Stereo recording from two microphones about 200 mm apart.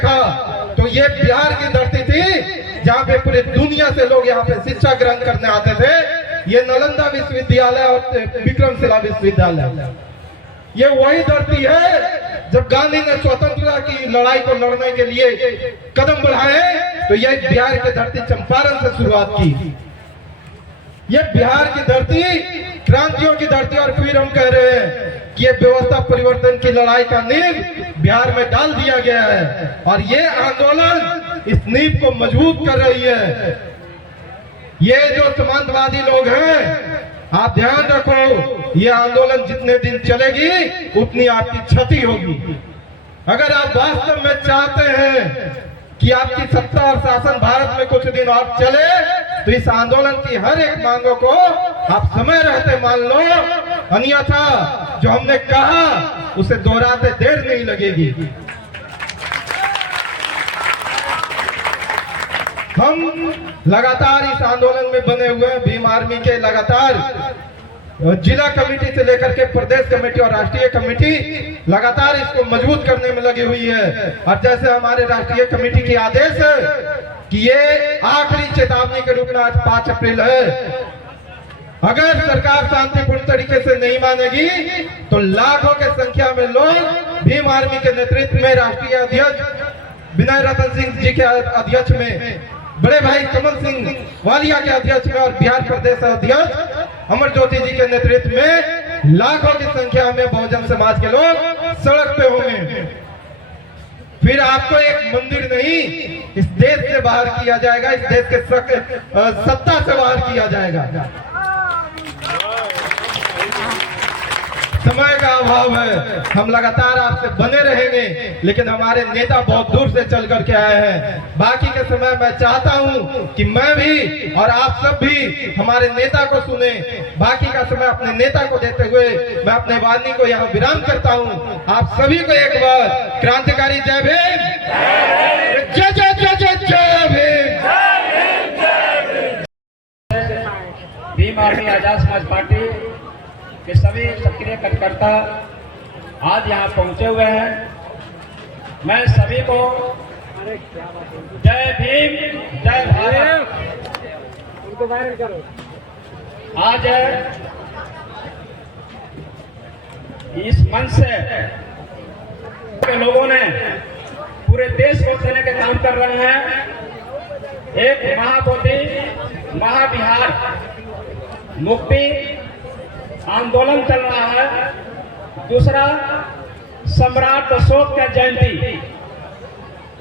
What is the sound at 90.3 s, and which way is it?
A man's voice, 60° left (ahead or behind).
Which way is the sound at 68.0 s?
60° left (ahead or behind).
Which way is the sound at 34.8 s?
60° left (ahead or behind).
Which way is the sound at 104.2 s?
60° left (ahead or behind).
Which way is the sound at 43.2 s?
60° left (ahead or behind).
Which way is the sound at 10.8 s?
60° left (ahead or behind).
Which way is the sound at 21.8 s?
60° left (ahead or behind).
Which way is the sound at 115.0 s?
60° left (ahead or behind).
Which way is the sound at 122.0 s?
60° left (ahead or behind).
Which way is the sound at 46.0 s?
60° left (ahead or behind).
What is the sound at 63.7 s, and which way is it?
A man's voice, 60° left (ahead or behind).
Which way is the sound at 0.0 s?
60° left (ahead or behind).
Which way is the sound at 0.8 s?
60° left (ahead or behind).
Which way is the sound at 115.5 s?
60° left (ahead or behind).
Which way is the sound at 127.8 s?
60° left (ahead or behind).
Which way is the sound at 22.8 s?
60° left (ahead or behind).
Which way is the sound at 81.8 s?
60° left (ahead or behind).